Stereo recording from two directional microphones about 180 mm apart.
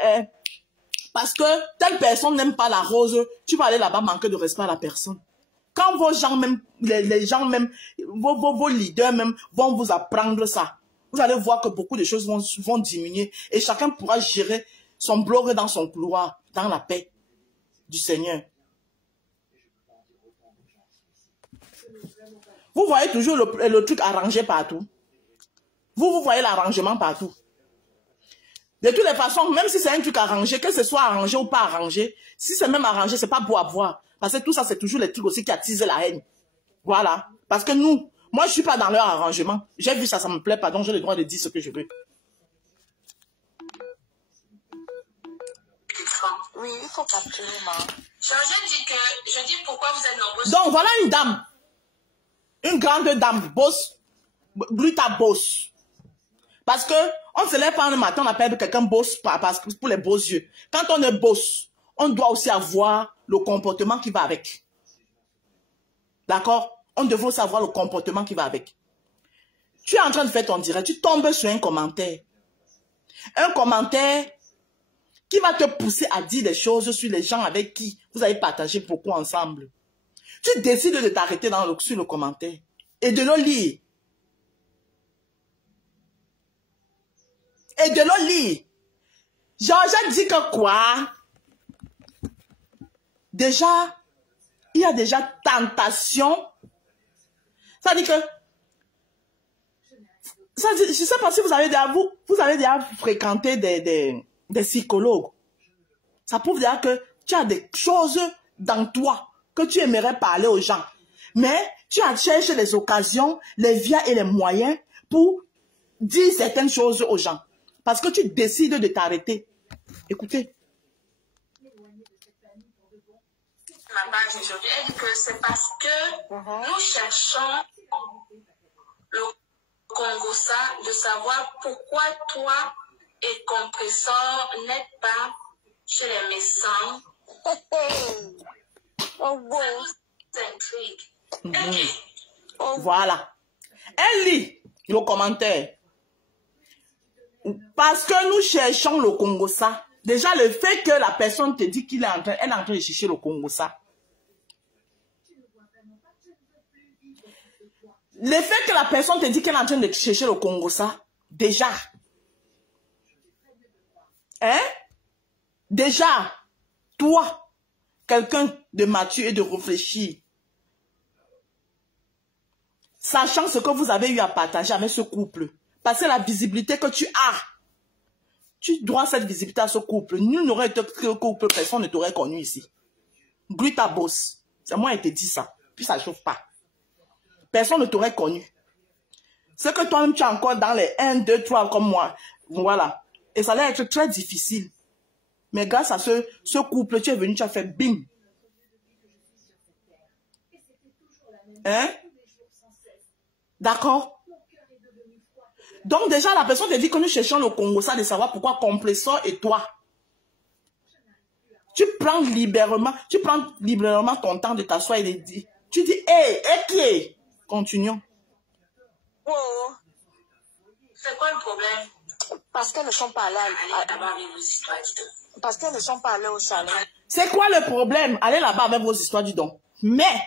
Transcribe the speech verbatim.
eh, parce que telle personne n'aime pas la rose, tu vas aller là-bas manquer de respect à la personne. Quand vos gens même, les, les gens même, vos, vos, vos leaders même vont vous apprendre ça, vous allez voir que beaucoup de choses vont, vont diminuer et chacun pourra gérer son blog dans son couloir, dans la paix du Seigneur. Vous voyez toujours le, le truc arrangé partout. Vous, vous voyez l'arrangement partout. De toutes les façons, même si c'est un truc arrangé, que ce soit arrangé ou pas arrangé, si c'est même arrangé, c'est pas beau à voir. Parce que tout ça, c'est toujours les trucs aussi qui attisent la haine. Voilà. Parce que nous, moi, je suis pas dans leur arrangement. J'ai vu ça, ça me plaît pas, donc j'ai le droit de dire ce que je veux. Oui, il faut absolument. Je dis que, je dis pourquoi vous êtes nombreux. Donc, voilà une dame. Une grande dame, boss. Gluta boss. Parce que, on se lève pas le matin, on appelle quelqu'un boss parce que pour les beaux yeux. Quand on est boss, on doit aussi avoir le comportement qui va avec. D'accord? On devrait aussi avoir le comportement qui va avec. Tu es en train de faire ton direct, tu tombes sur un commentaire. Un commentaire qui va te pousser à dire des choses sur les gens avec qui vous avez partagé beaucoup ensemble. Tu décides de t'arrêter dans le, sur le commentaire et de le lire. Et de le lire. Georges dit que quoi? Déjà, il y a déjà tentation. Ça dit que, ça dit, je ne sais pas si vous avez déjà, vous, vous avez déjà fréquenté des, des, des psychologues. Ça prouve déjà que tu as des choses dans toi que tu aimerais parler aux gens. Mais tu cherches les occasions, les vias et les moyens pour dire certaines choses aux gens. Parce que tu décides de t'arrêter. Écoutez. Ma page aujourd'hui, elle dit que c'est parce que uh-huh. nous cherchons le Congossa de savoir pourquoi toi et compresseur n'êtes pas chez les médecins. Oh, wow. Ça nous intrigue. Okay. Oh. Voilà. Elle lit le commentaire. Parce que nous cherchons le Congossa. Déjà, le fait que la personne te dit qu'il est en train, elle est en train de chercher le Congossa. Le fait que la personne te dit qu'elle est en train de chercher le Congossa, déjà. Hein? Déjà, toi, quelqu'un de mature et de réfléchi, sachant ce que vous avez eu à partager avec ce couple, parce que la visibilité que tu as, tu dois cette visibilité à ce couple. Nul n'aurait été que couple, personne ne t'aurait connu ici. Glut ta bosse. C'est moi qui te dis ça. Puis ça ne chauffe pas. Personne ne t'aurait connu. C'est que toi-même tu es encore dans les un, deux, trois comme moi. Voilà. Et ça allait être très difficile. Mais grâce à ce, ce couple, tu es venu, tu as fait bim. Hein? D'accord? Donc déjà, la personne te dit que nous cherchons le Congo, ça de savoir pourquoi Compresseur et toi. Tu prends librement, tu prends librement ton temps de t'asseoir et de dire, tu dis, hé, hey, ok, continuons. Oh. C'est quoi le problème? Parce qu'elles ne sont pas allées à... Parce qu'elles ne sont pas allées au salon. C'est quoi le problème? Allez là-bas avec vos histoires du don. Mais,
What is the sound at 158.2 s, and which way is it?
Speech, 15° right (ahead or behind).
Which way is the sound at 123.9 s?
15° left (ahead or behind).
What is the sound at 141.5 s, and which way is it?
A man's voice, 25° left (ahead or behind).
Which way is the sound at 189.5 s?
10° right (ahead or behind).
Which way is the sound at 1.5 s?
10° right (ahead or behind).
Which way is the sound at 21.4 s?
35° left (ahead or behind).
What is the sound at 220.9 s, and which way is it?
Speech, 30° left (ahead or behind).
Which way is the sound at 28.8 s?
15° right (ahead or behind).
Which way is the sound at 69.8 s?
10° right (ahead or behind).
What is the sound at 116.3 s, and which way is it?
A woman's voice, 15° right (ahead or behind).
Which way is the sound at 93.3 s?
10° right (ahead or behind).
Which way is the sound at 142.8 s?
10° right (ahead or behind).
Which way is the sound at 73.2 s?
10° right (ahead or behind).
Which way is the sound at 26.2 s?
15° right (ahead or behind).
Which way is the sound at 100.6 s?
15° right (ahead or behind).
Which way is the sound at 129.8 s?
30° left (ahead or behind).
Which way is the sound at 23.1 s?
15° right (ahead or behind).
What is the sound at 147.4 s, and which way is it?
Speech, 15° right (ahead or behind).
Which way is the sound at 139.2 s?
30° left (ahead or behind).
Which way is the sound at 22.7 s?
15° right (ahead or behind).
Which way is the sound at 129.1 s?
25° left (ahead or behind).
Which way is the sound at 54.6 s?
15° right (ahead or behind).